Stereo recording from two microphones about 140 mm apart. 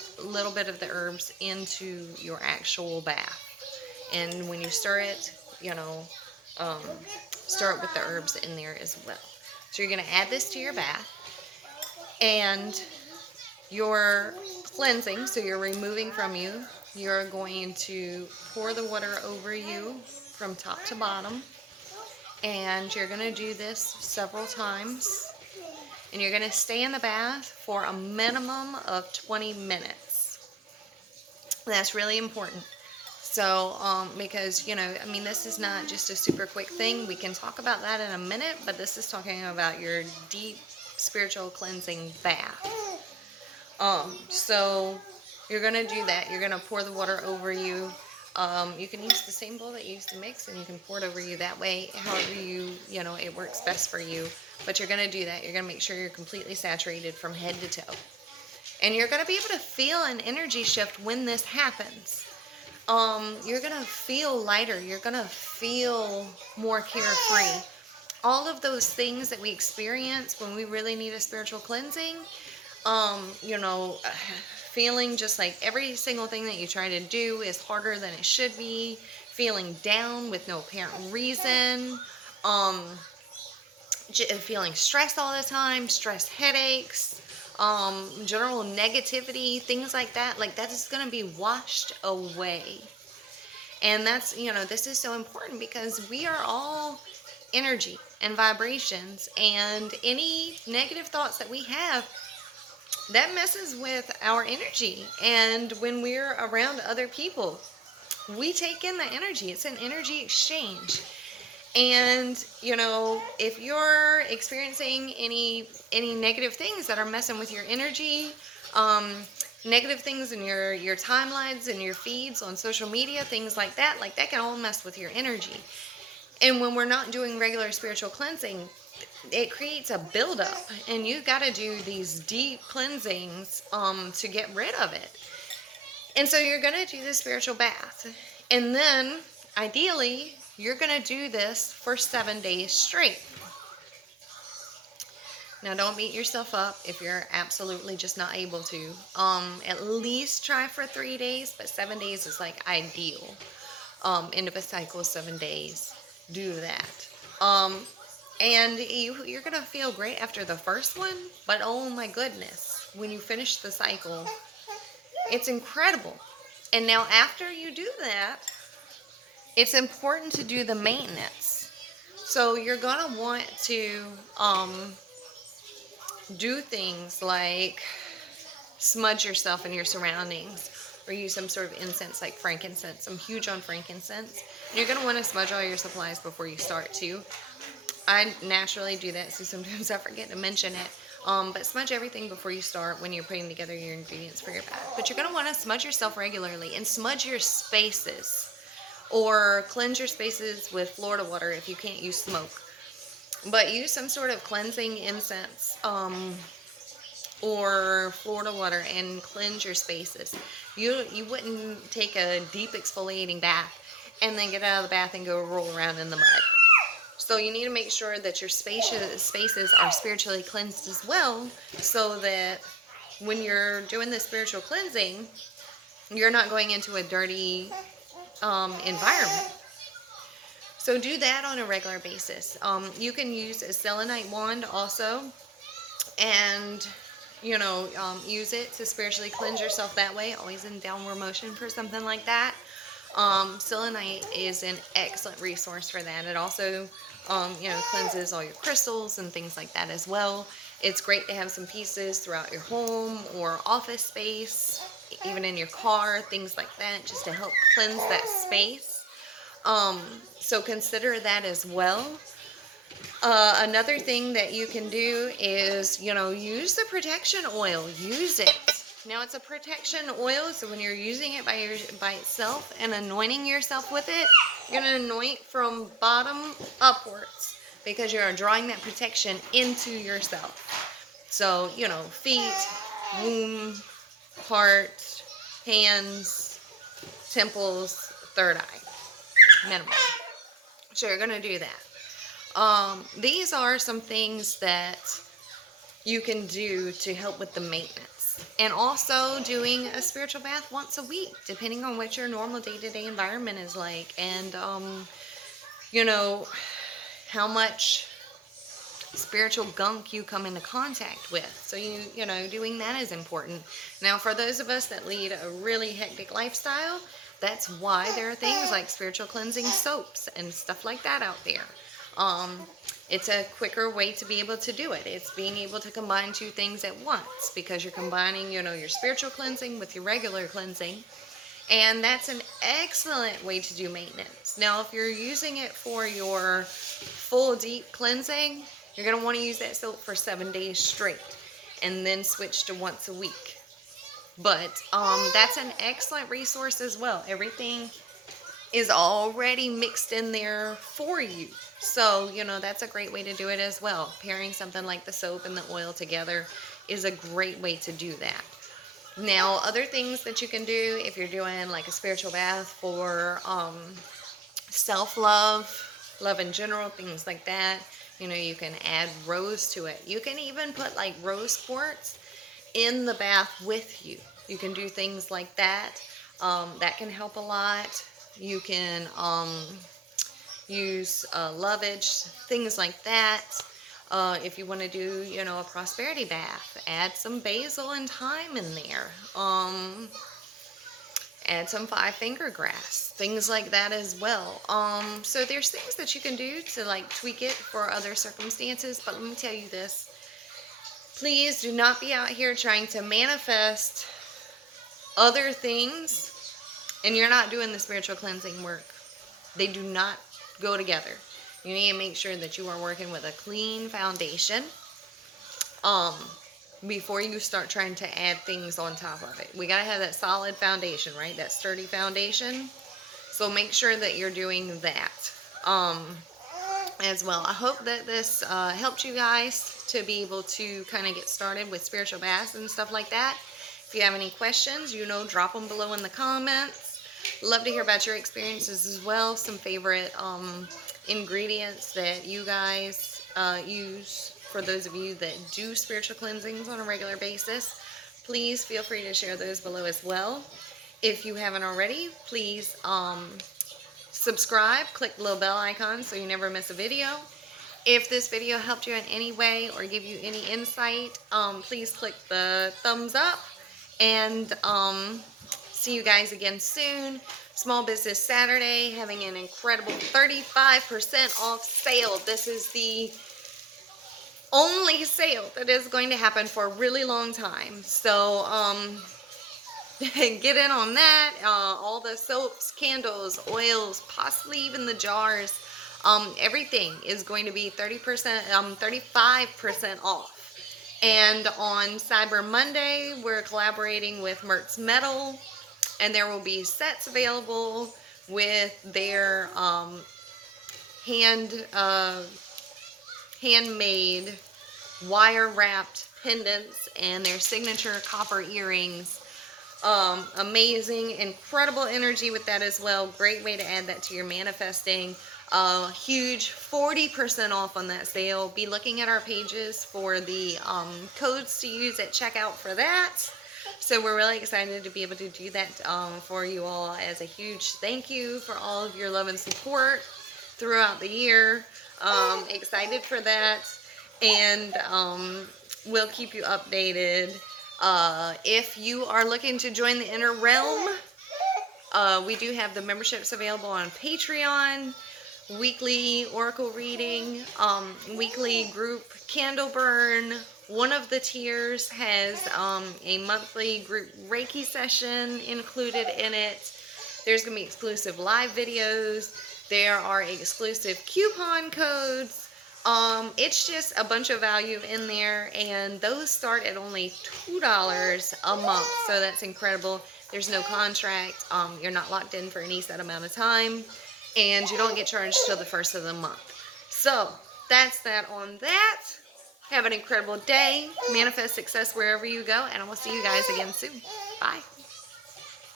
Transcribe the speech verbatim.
a little bit of the herbs into your actual bath. And when you stir it, you know, um, stir it with the herbs in there as well. So you're going to add this to your bath. And you're cleansing, so you're removing from you. You're going to pour the water over you from top to bottom. And you're going to do this several times. And you're going to stay in the bath for a minimum of twenty minutes. That's really important. So, um, because, you know, I mean, this is not just a super quick thing. We can talk about that in a minute, but this is talking about your deep spiritual cleansing bath. Um, so, you're going to do that. You're going to pour the water over you. Um, you can use the same bowl that you used to mix, and you can pour it over you that way, however you, you know, it works best for you. But you're going to do that. You're going to make sure you're completely saturated from head to toe. And you're going to be able to feel an energy shift when this happens. Um, you're going to feel lighter. You're going to feel more carefree. All of those things that we experience when we really need a spiritual cleansing, um, you know, feeling just like every single thing that you try to do is harder than it should be, feeling down with no apparent reason, um, feeling stressed all the time, stress headaches, um, general negativity, things like that, like that is going to be washed away. And that's, you know, this is so important because we are all energy and vibrations, and any negative thoughts that we have, that messes with our energy. And when we're around other people, we take in the energy. It's an energy exchange. And, you know, if you're experiencing any any negative things that are messing with your energy, um, negative things in your, your timelines and your feeds on social media, things like that, like that can all mess with your energy. And when we're not doing regular spiritual cleansing, it creates a buildup. And you've got to do these deep cleansings um, to get rid of it. And so you're going to do the spiritual bath. And then, ideally, you're going to do this for seven days straight. Now, don't beat yourself up if you're absolutely just not able to. Um, at least try for three days, but seven days is like ideal. Um, end of a cycle, seven days. Do that. Um, and you, you're going to feel great after the first one, but oh my goodness, when you finish the cycle, it's incredible. And now after you do that, it's important to do the maintenance. So you're going to want to um, do things like smudge yourself in your surroundings, or use some sort of incense like frankincense. I'm huge on frankincense. And you're going to want to smudge all your supplies before you start too. I naturally do that, so sometimes I forget to mention it. Um, but smudge everything before you start when you're putting together your ingredients for your bath. But you're going to want to smudge yourself regularly and smudge your spaces. Or cleanse your spaces with Florida water if you can't use smoke. But use some sort of cleansing incense um, or Florida water and cleanse your spaces. You, you wouldn't take a deep exfoliating bath and then get out of the bath and go roll around in the mud. So you need to make sure that your spaces, spaces are spiritually cleansed as well, so that when you're doing the spiritual cleansing, you're not going into a dirty um, environment. So do that on a regular basis. Um, you can use a selenite wand also, and you know, um, use it to spiritually cleanse yourself that way, always in downward motion for something like that. Um, selenite is an excellent resource for that. It also, um, you know, cleanses all your crystals and things like that as well. It's great to have some pieces throughout your home or office space, even in your car, things like that, just to help cleanse that space. Um, so consider that as well. Uh, another thing that you can do is, you know, use the protection oil. Use it. Now, it's a protection oil, so when you're using it by your, by itself and anointing yourself with it, you're going to anoint from bottom upwards because you're drawing that protection into yourself. So, you know, feet, womb, heart, hands, temples, third eye, minimum. So you're going to do that. Um, these are some things that you can do to help with the maintenance. And also doing a spiritual bath once a week, depending on what your normal day-to-day environment is like. And, um, you know, how much spiritual gunk you come into contact with. So, you, you know, doing that is important. Now, for those of us that lead a really hectic lifestyle, that's why there are things like spiritual cleansing soaps and stuff like that out there. Um, it's a quicker way to be able to do it. It's being able to combine two things at once, because you're combining, you know, your spiritual cleansing with your regular cleansing. And that's an excellent way to do maintenance. Now, if you're using it for your full deep cleansing, you're going to want to use that soap for seven days straight and then switch to once a week. But um, that's an excellent resource as well. Everything is already mixed in there for you. So, you know, that's a great way to do it as well. Pairing something like the soap and the oil together is a great way to do that. Now, other things that you can do if you're doing like a spiritual bath for um, self-love, love in general, things like that. You know, you can add rose to it. You can even put like rose quartz in the bath with you. You can do things like that. Um, that can help a lot. You can um, use uh, lovage, things like that. Uh, if you want to do, you know, a prosperity bath, add some basil and thyme in there. Um, add some five finger grass, things like that as well. Um, so there's things that you can do to like tweak it for other circumstances. But let me tell you this. Please do not be out here trying to manifest other things and you're not doing the spiritual cleansing work. They do not go together. You need to make sure that you are working with a clean foundation um, before you start trying to add things on top of it. We got to have that solid foundation, right? That sturdy foundation. So make sure that you're doing that um, as well. I hope that this uh, helped you guys to be able to kind of get started with spiritual baths and stuff like that. If you have any questions, you know, drop them below in the comments. Love to hear about your experiences as well. Some favorite um, ingredients that you guys uh, use for those of you that do spiritual cleansings on a regular basis. Please feel free to share those below as well. If you haven't already, please um, subscribe. Click the little bell icon so you never miss a video. If this video helped you in any way or give you any insight, um, please click the thumbs up. And um, see you guys again soon. Small Business Saturday, having an incredible thirty-five percent off sale. This is the only sale that is going to happen for a really long time. So um, get in on that. Uh, all the soaps, candles, oils, possibly even the jars. Um, everything is going to be thirty percent, um, thirty-five percent off. And on Cyber Monday, we're collaborating with Mertz Metal, and there will be sets available with their um, hand uh, handmade wire wrapped pendants and their signature copper earrings. Um, amazing, incredible energy with that as well. Great way to add that to your manifesting. Uh, huge forty percent off on that sale. Be looking at our pages for the um, codes to use at checkout for that. So we're really excited to be able to do that um, for you all as a huge thank you for all of your love and support throughout the year. Um, excited for that. And um, we'll keep you updated. Uh, if you are looking to join the Inner Realm, uh, we do have the memberships available on Patreon. Weekly oracle reading, um, weekly group candle burn. One of the tiers has um, a monthly group Reiki session included in it. There's going to be exclusive live videos. There are exclusive coupon codes. Um, it's just a bunch of value in there, and those start at only two dollars a month, so that's incredible. There's no contract. Um, you're not locked in for any set amount of time. And you don't get charged till the first of the month. So, that's that on that. Have an incredible day. Manifest success wherever you go. And I will see you guys again soon. Bye.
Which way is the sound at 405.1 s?
5° right (ahead or behind).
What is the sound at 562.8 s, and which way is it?
A woman's voice, 5° right (ahead or behind).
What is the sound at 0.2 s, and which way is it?
A woman's voice, 5° right (ahead or behind).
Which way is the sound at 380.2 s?
5° right (ahead or behind).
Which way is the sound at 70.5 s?
5° right (ahead or behind).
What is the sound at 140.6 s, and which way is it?
Speech, 5° right (ahead or behind).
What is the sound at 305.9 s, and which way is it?
Speech, 5° right (ahead or behind).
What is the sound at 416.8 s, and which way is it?
A woman's voice, 5° right (ahead or behind).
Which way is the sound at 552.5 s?
5° right (ahead or behind).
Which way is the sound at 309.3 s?
5° right (ahead or behind).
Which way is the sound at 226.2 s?
5° right (ahead or behind).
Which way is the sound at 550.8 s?
5° right (ahead or behind).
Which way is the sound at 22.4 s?
5° right (ahead or behind).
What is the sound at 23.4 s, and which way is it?
A woman's voice, 5° right (ahead or behind).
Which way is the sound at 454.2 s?
5° right (ahead or behind).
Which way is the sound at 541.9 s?
5° right (ahead or behind).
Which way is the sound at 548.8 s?
5° right (ahead or behind).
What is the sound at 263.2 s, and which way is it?
A woman's voice, 5° right (ahead or behind).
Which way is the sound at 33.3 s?
Centre (ahead or behind).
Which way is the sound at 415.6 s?
5° right (ahead or behind).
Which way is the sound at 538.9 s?
5° right (ahead or behind).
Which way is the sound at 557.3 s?
5° right (ahead or behind).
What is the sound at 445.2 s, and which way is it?
A woman's voice, 5° right (ahead or behind).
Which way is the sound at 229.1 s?
25° right (ahead or behind).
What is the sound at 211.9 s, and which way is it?
A woman's voice, 5° right (ahead or behind).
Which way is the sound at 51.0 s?
5° right (ahead or behind).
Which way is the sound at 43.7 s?
5° right (ahead or behind).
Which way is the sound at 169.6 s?
10° right (ahead or behind).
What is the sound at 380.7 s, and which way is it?
Speech, 5° right (ahead or behind).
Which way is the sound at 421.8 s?
5° right (ahead or behind).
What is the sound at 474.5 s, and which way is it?
Speech, 5° right (ahead or behind).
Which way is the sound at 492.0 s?
5° right (ahead or behind).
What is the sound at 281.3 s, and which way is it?
A woman's voice, 5° right (ahead or behind).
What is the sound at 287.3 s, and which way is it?
Speech, 5° right (ahead or behind).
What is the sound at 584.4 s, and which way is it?
Babbling, 10° right (ahead or behind).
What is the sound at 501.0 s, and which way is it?
A woman's voice, 5° right (ahead or behind).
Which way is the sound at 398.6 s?
5° right (ahead or behind).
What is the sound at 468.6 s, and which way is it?
Speech, 5° right (ahead or behind).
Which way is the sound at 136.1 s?
5° right (ahead or behind).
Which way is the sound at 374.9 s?
5° right (ahead or behind).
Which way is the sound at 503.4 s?
5° right (ahead or behind).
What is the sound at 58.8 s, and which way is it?
A woman's voice, centre (ahead or behind).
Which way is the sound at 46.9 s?
10° right (ahead or behind).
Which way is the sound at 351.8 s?
5° right (ahead or behind).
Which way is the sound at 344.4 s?
5° right (ahead or behind).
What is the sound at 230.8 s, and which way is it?
A woman's voice, centre (ahead or behind).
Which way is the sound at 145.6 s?
5° right (ahead or behind).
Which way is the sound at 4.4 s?
10° right (ahead or behind).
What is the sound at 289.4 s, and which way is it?
Dog, 30° right (ahead or behind).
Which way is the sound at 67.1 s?
25° right (ahead or behind).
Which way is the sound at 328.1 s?
5° right (ahead or behind).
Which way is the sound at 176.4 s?
5° right (ahead or behind).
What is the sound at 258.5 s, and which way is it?
Speech, 5° right (ahead or behind).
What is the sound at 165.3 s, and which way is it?
Speech, 5° right (ahead or behind).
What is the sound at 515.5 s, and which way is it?
A woman's voice, 5° right (ahead or behind).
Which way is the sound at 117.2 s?
5° right (ahead or behind).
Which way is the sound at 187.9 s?
5° right (ahead or behind).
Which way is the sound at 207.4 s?
Centre (ahead or behind).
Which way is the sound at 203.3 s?
5° right (ahead or behind).